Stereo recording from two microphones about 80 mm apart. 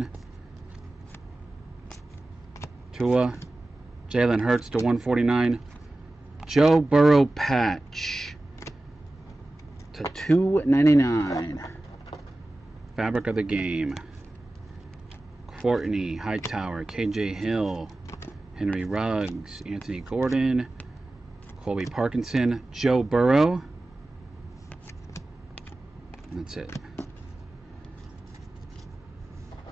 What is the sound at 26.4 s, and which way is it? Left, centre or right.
Speech, centre.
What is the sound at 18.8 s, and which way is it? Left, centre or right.
Speech, centre.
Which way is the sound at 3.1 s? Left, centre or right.
Centre.